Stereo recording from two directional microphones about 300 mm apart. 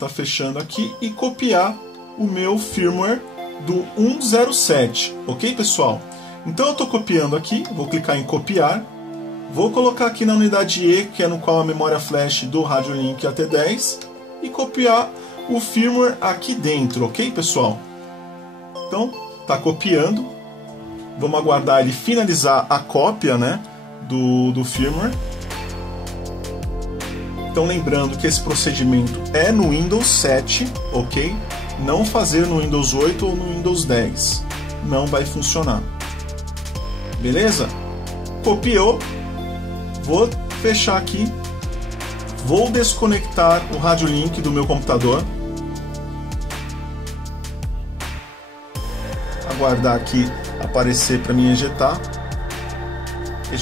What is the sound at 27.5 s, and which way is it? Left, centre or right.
Speech, centre.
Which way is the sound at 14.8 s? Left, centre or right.
Centre.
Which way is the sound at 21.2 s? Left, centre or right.
Centre.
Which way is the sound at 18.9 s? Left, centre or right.
Centre.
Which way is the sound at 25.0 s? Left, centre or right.
Centre.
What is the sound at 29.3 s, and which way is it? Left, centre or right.
Speech, centre.